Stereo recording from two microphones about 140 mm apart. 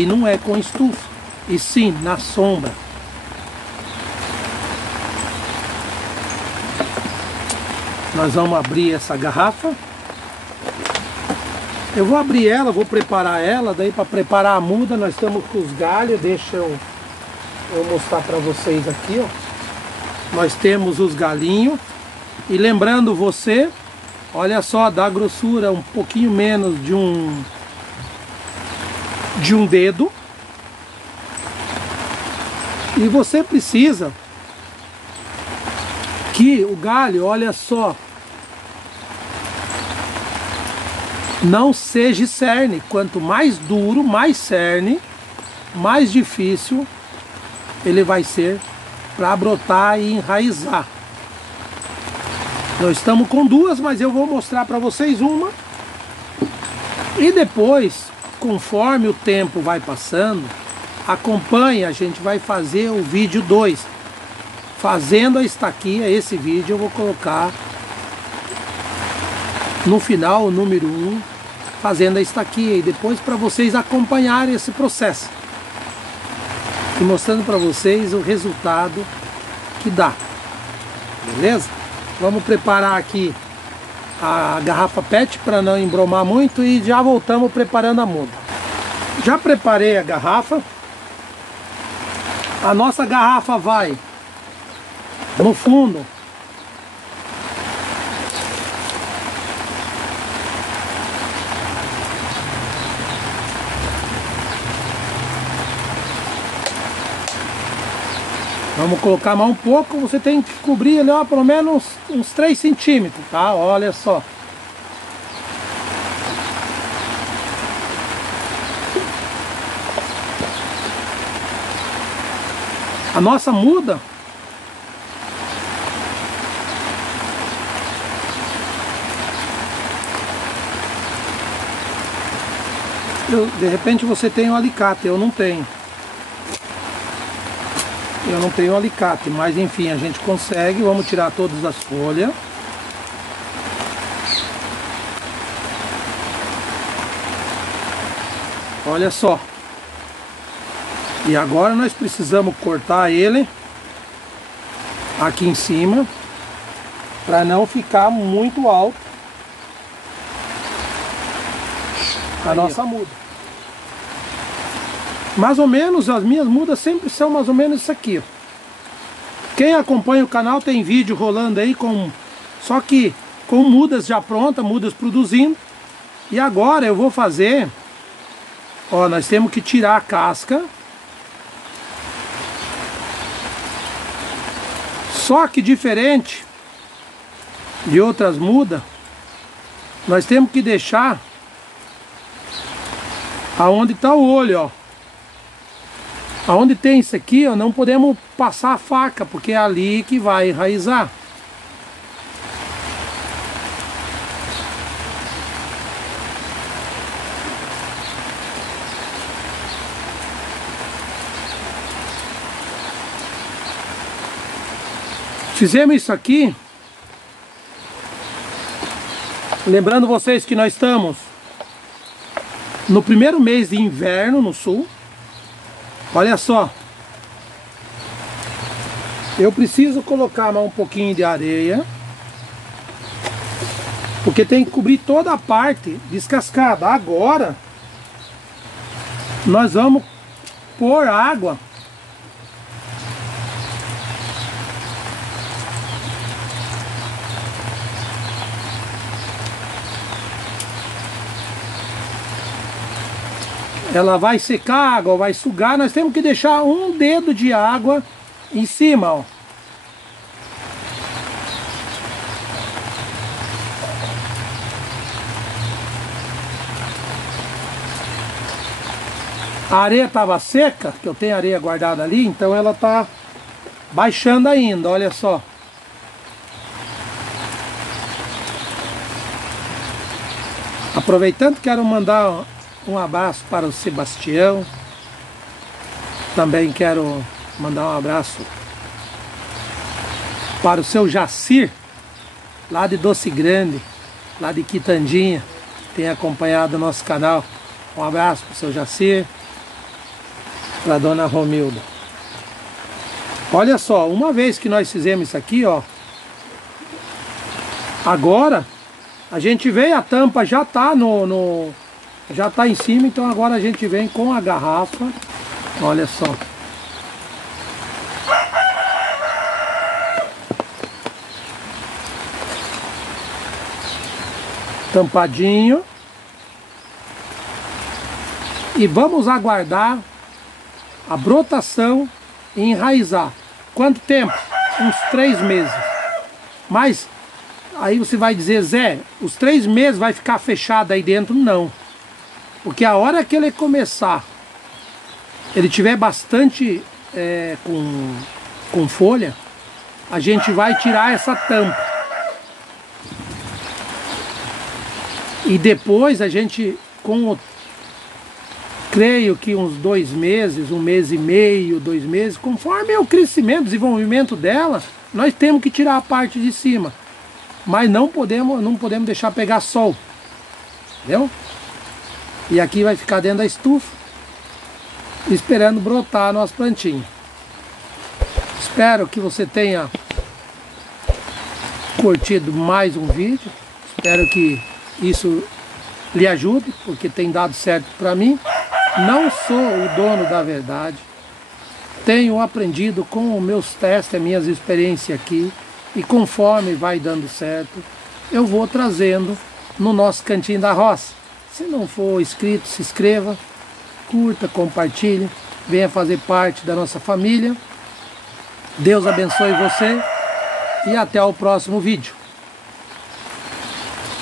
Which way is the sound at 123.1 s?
5° left (ahead or behind).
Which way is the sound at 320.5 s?
Centre (ahead or behind).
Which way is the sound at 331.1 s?
5° left (ahead or behind).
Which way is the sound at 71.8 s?
Centre (ahead or behind).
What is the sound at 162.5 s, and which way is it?
Speech, 15° right (ahead or behind).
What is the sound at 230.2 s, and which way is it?
Speech, 25° right (ahead or behind).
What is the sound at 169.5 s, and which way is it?
Speech, 5° left (ahead or behind).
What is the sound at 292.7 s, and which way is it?
Speech, 5° left (ahead or behind).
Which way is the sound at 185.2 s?
Centre (ahead or behind).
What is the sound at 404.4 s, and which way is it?
Speech, 5° left (ahead or behind).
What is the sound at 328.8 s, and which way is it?
Speech, 10° left (ahead or behind).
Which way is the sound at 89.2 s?
Centre (ahead or behind).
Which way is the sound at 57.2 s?
10° left (ahead or behind).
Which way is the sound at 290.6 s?
5° left (ahead or behind).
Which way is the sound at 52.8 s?
Centre (ahead or behind).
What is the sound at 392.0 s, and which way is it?
Speech, centre (ahead or behind).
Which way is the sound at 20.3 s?
5° right (ahead or behind).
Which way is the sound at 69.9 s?
Centre (ahead or behind).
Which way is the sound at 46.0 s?
5° left (ahead or behind).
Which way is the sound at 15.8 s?
20° right (ahead or behind).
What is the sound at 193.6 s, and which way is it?
Speech, centre (ahead or behind).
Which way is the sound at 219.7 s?
15° right (ahead or behind).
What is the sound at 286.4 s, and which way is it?
Speech, centre (ahead or behind).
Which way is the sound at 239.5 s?
15° left (ahead or behind).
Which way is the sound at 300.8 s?
Centre (ahead or behind).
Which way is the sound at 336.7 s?
5° left (ahead or behind).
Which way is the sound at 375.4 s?
10° left (ahead or behind).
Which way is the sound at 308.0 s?
Centre (ahead or behind).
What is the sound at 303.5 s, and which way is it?
Speech, centre (ahead or behind).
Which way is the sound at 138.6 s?
Centre (ahead or behind).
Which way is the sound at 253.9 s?
10° left (ahead or behind).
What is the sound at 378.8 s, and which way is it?
Speech, 5° left (ahead or behind).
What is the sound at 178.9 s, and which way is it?
Speech, centre (ahead or behind).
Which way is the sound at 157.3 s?
20° right (ahead or behind).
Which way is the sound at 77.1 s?
Centre (ahead or behind).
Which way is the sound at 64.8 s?
Centre (ahead or behind).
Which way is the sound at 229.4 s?
10° right (ahead or behind).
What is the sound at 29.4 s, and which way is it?
Speech, centre (ahead or behind).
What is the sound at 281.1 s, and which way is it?
Speech, centre (ahead or behind).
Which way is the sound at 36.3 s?
5° left (ahead or behind).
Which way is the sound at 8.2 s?
Centre (ahead or behind).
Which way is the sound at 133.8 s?
Centre (ahead or behind).